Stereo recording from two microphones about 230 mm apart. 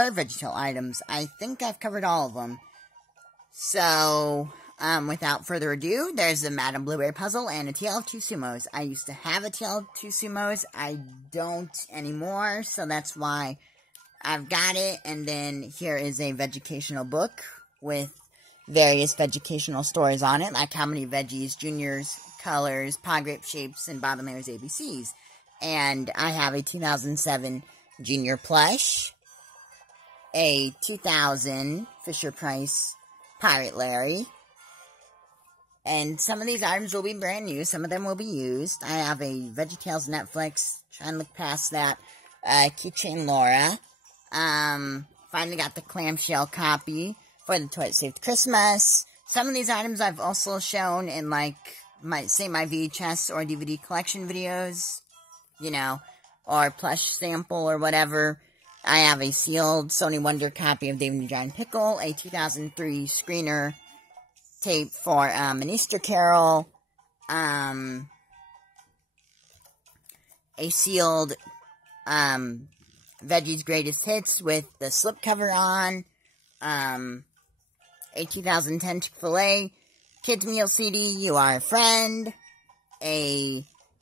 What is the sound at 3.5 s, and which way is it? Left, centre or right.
A woman's voice, centre.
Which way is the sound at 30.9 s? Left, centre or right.
Centre.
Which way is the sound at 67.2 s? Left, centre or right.
Centre.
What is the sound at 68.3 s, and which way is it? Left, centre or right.
Music, right.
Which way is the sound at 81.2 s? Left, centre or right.
Centre.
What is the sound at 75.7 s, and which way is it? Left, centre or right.
Speech, centre.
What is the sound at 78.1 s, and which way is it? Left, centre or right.
Speech, centre.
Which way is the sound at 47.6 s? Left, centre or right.
Centre.